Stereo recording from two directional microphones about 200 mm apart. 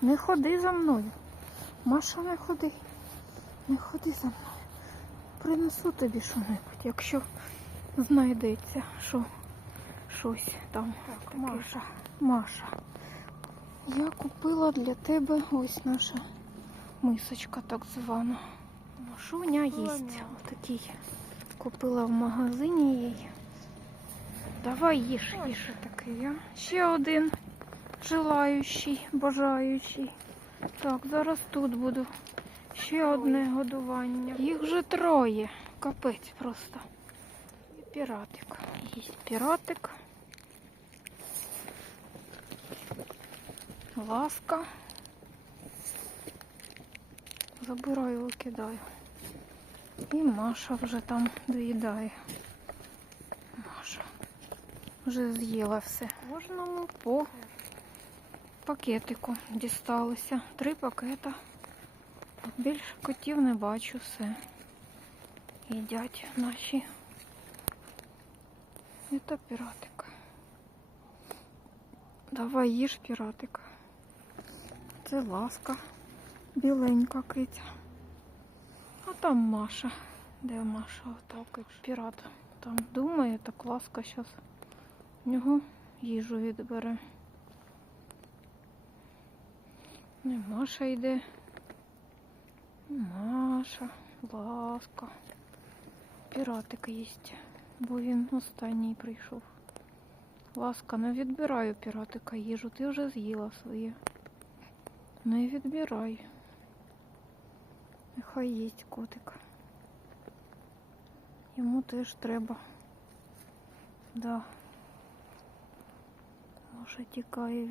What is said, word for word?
Не ходи за мною. Маша, не ходи. Не ходи за мною. Принесу тобі що-небудь, якщо знайдеться що, щось там. Так, Маша, Маша, я купила для тебе ось наша мисочка так звана. Машуня їсть. Отакий купила в магазині їй. Давай їж, їж такий, а? Ще один желаючий, бажаючий. Так, зараз тут буду. Ще одне годування. Їх вже троє. Капець просто. І піратик. Є піратик. Ласка. Забираю, викидаю. І Маша вже там доїдає. Маша вже з'їла все. Кожному по пакетику дісталося. Три пакета. Більше котів не бачу, все. Їдять наші. Це піратик. Давай їж піратик. Це Ласка. Біленька киця. А там Маша. Де Маша? Отак, пірат. Там думає, так Ласка зараз в нього їжу відбере. Не Маша йде. Маша, Ласка. Піратик їсть, бо він останній прийшов. Ласка, не відбираю піратика їжу, ти вже з'їла своє. Не відбирай. Нехай їсть котик. Йому теж треба. Да. Може тікає.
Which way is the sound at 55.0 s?
Centre (ahead or behind).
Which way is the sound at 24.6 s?
5° left (ahead or behind).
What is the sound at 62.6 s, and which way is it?
Speech, 10° left (ahead or behind).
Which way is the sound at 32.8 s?
5° left (ahead or behind).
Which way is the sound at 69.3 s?
5° left (ahead or behind).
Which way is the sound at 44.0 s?
Centre (ahead or behind).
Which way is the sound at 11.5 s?
10° left (ahead or behind).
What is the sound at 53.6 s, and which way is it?
Whispering, centre (ahead or behind).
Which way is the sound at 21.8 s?
Centre (ahead or behind).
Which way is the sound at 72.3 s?
10° left (ahead or behind).